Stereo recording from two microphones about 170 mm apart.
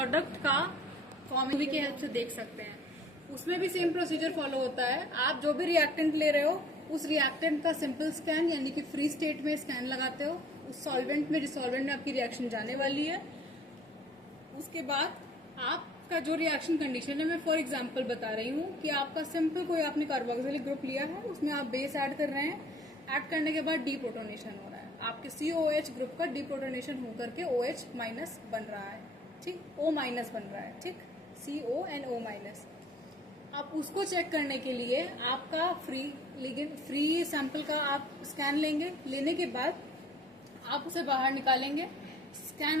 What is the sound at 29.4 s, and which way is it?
A woman's voice, 15° right (ahead or behind).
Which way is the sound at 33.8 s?
25° right (ahead or behind).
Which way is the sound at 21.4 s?
20° right (ahead or behind).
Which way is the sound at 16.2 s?
30° right (ahead or behind).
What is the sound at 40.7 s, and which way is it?
A woman's voice, 30° right (ahead or behind).